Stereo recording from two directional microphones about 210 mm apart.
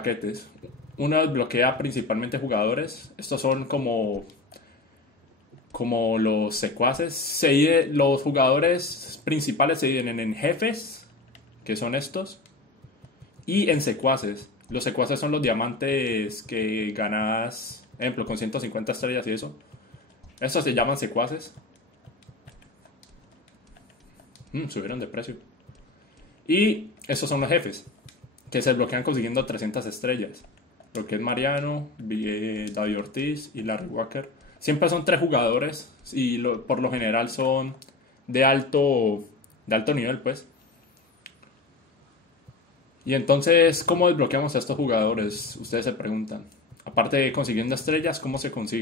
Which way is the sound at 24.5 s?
45° left (ahead or behind).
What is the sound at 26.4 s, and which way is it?
Speech, 45° left (ahead or behind).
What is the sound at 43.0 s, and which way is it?
Speech, 45° left (ahead or behind).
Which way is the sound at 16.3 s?
45° left (ahead or behind).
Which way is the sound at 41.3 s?
45° left (ahead or behind).